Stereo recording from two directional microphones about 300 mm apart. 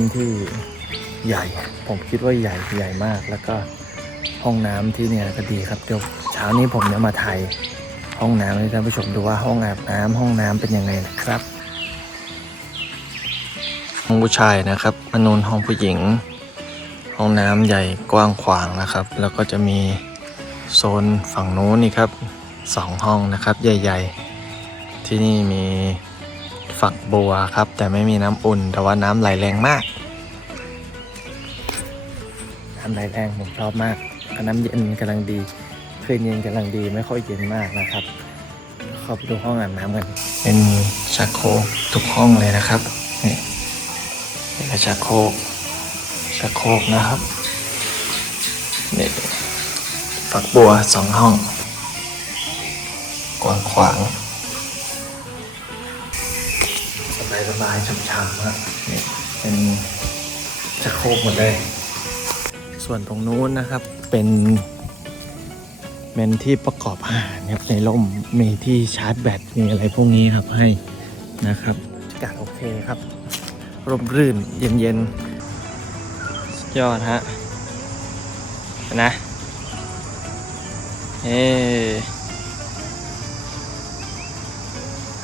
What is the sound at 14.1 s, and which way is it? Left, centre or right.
Speech, centre.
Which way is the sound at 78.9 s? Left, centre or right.
Centre.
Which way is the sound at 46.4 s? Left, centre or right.
Centre.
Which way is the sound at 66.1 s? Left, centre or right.
Centre.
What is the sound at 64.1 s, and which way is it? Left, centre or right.
A man's voice, centre.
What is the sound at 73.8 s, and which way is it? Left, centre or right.
A man's voice, centre.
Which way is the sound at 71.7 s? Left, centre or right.
Right.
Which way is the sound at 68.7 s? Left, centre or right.
Right.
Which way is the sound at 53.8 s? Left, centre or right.
Centre.